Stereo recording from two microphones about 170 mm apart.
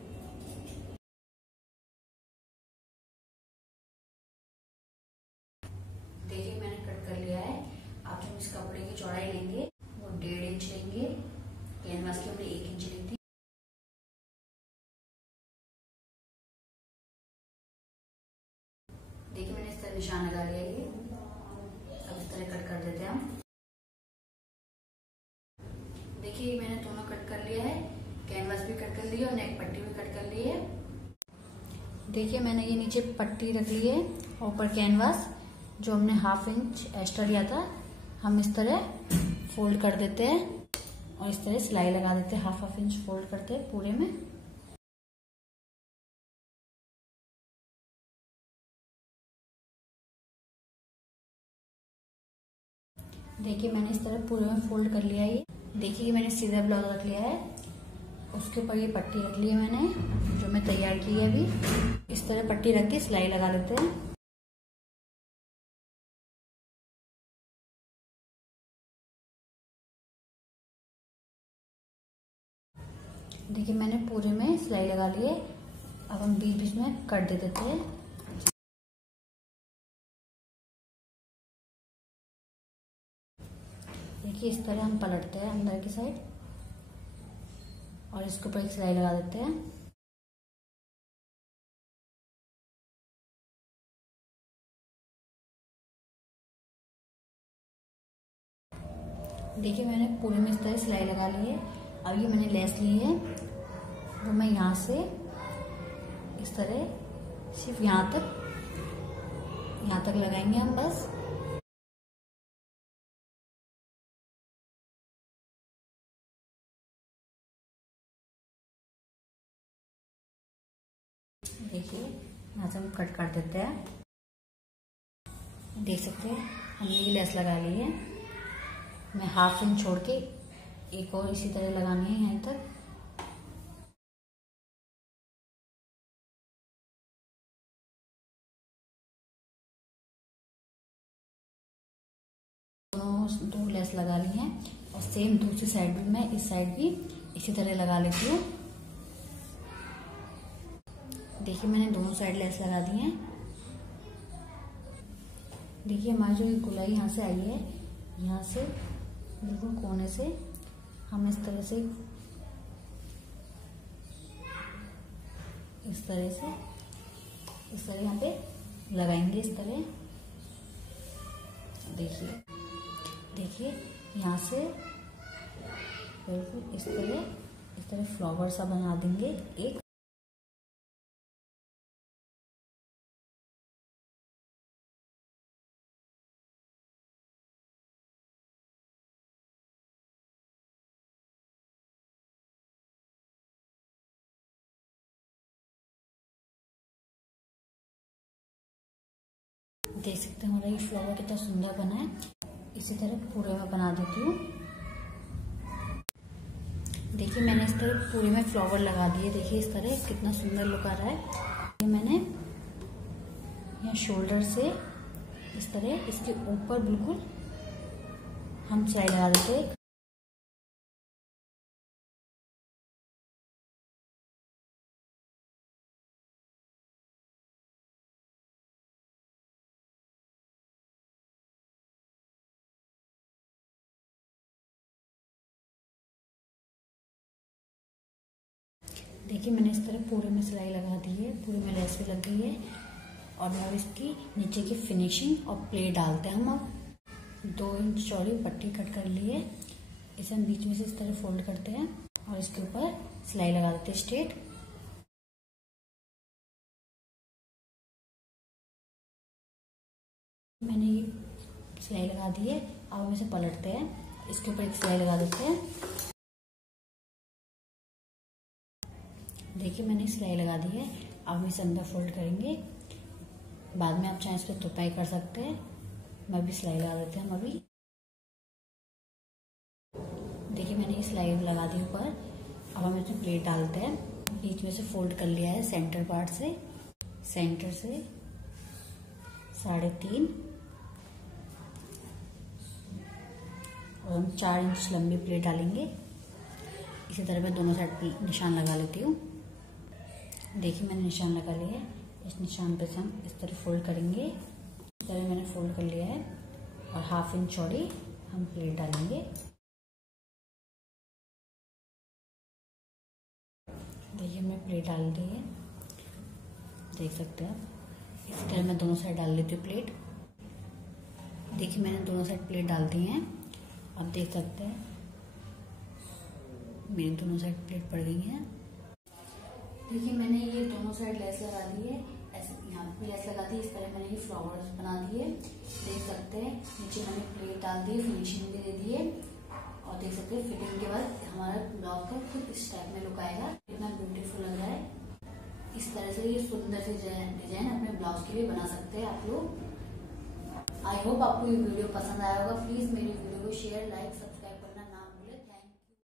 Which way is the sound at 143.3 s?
30° left (ahead or behind).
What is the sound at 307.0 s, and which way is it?
A woman's voice, 30° left (ahead or behind).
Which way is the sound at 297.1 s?
40° left (ahead or behind).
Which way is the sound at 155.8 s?
30° left (ahead or behind).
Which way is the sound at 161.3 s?
25° left (ahead or behind).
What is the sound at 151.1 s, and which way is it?
A woman's voice, 40° left (ahead or behind).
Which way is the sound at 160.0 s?
25° left (ahead or behind).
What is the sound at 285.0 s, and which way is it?
A woman's voice, 45° left (ahead or behind).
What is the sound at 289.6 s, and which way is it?
A woman's voice, 40° left (ahead or behind).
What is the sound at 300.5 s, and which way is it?
A woman's voice, 40° left (ahead or behind).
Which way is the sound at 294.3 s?
30° left (ahead or behind).